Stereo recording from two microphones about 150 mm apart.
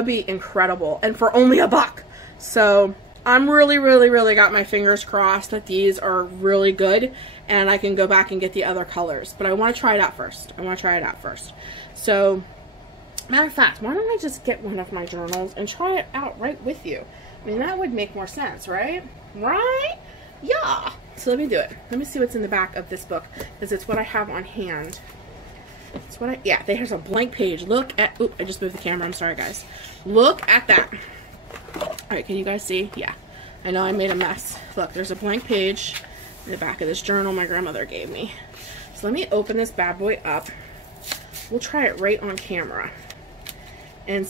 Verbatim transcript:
would be incredible, and for only a buck. So I'm really, really, really got my fingers crossed that these are really good and I can go back and get the other colors. But I want to try it out first. I want to try it out first. So, matter of fact, why don't I just get one of my journals and try it out right with you? I mean, that would make more sense, right? Right? Yeah. So let me do it. Let me see what's in the back of this book, because it's what I have on hand. It's what I, yeah, there's a blank page. Look at, oop, I just moved the camera. I'm sorry, guys. Look at that. All right, can you guys see? Yeah. I know I made a mess. Look, there's a blank page in the back of this journal my grandmother gave me. So let me open this bad boy up. We'll try it right on camera and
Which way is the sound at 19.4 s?
60° right (ahead or behind).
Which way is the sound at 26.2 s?
55° right (ahead or behind).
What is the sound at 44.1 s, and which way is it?
Speech, 55° right (ahead or behind).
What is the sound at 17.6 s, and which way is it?
A woman's voice, 75° right (ahead or behind).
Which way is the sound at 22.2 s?
60° right (ahead or behind).